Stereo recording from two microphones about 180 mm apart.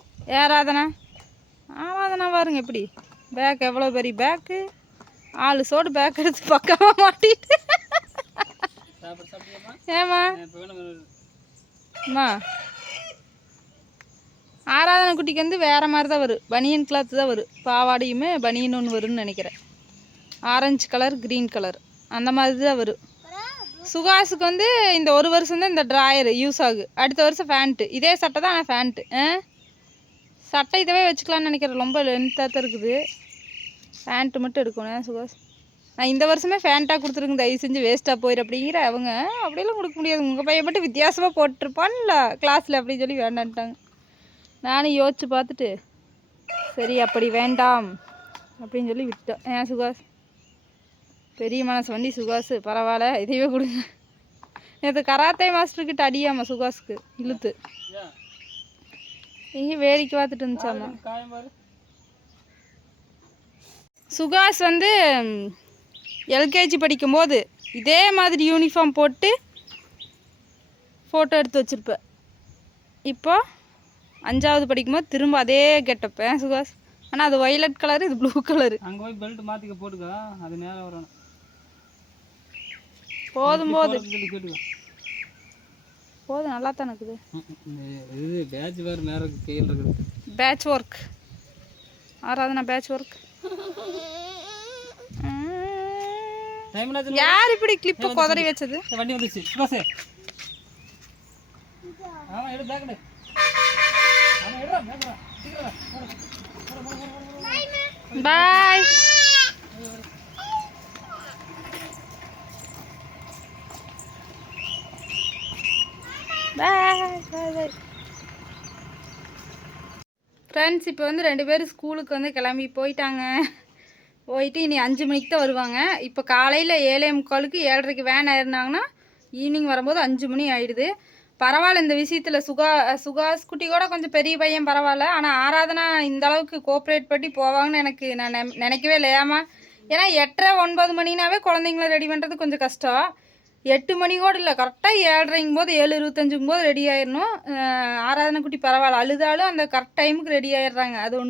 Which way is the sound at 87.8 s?
50° left (ahead or behind).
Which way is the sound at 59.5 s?
10° right (ahead or behind).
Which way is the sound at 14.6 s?
5° right (ahead or behind).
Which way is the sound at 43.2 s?
5° right (ahead or behind).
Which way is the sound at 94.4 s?
Centre (ahead or behind).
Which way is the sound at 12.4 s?
50° right (ahead or behind).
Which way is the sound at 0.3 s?
10° right (ahead or behind).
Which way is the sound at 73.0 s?
10° right (ahead or behind).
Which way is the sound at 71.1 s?
Centre (ahead or behind).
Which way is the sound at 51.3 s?
10° right (ahead or behind).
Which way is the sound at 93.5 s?
Centre (ahead or behind).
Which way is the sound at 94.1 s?
25° right (ahead or behind).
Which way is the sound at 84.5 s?
60° right (ahead or behind).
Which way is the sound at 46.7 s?
10° right (ahead or behind).